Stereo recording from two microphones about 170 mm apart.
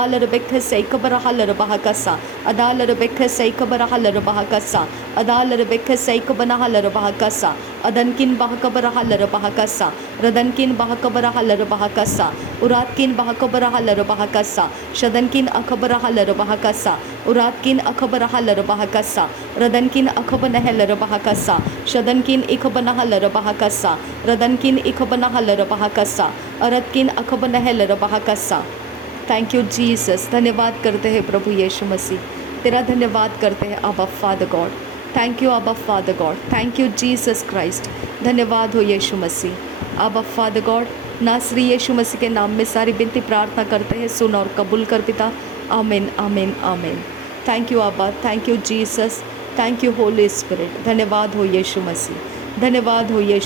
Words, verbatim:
Rebecca Kabarahala Bahakasa, Adala Rebecca Kabarahala Bahakasa, Adala Rebecca Kabanahala Bahakasa, Adankin Bahakabarahala Bahakasa, Radankin Bahakabarahala Bahakasa, Uratkin Bahakabarahala Bahakasa, Shadankin Akabarahala Bahakasa, Uratkin Akabarahala Bahakasa, Radankin Akabanahela Bahakasa, Shadankin Ikabanahala Bahakasa, Radankin Ikabanahala Bahakasa, Aratkin Akabanahela Bahakasa. Thank you Jesus, धन्यवाद करते हैं प्रभु यीशु मसीह, तेरा धन्यवाद करते हैं आबा father God, thank you आबा father God, thank you Jesus Christ, धन्यवाद हो यीशु मसीह। आबा फादर गॉड, नासरी यीशु मसीह के नाम में सारी विनती प्रार्थना करते हैं, सुन और कबूल कर पिता, आमीन आमीन आमीन। थैंक यू आबा, thank you Jesus, thank you Holi spirit, धन्यवाद हो यीशु मसीह, धन्यवाद हो यीशु।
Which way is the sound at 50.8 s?
45° right (ahead or behind).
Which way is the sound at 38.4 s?
45° right (ahead or behind).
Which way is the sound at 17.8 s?
50° right (ahead or behind).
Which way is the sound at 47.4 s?
45° right (ahead or behind).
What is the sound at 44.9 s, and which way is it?
Speech, 45° right (ahead or behind).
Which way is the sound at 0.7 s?
40° right (ahead or behind).